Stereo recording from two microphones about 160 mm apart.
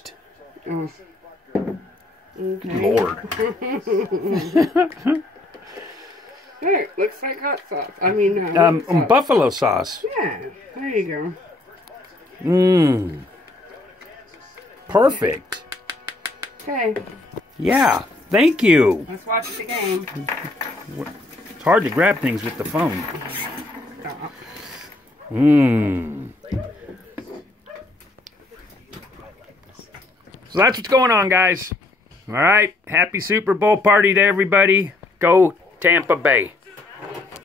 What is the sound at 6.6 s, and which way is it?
Speech, 60° right (ahead or behind).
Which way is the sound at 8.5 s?
20° right (ahead or behind).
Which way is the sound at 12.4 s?
20° right (ahead or behind).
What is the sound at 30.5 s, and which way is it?
Speech, 25° right (ahead or behind).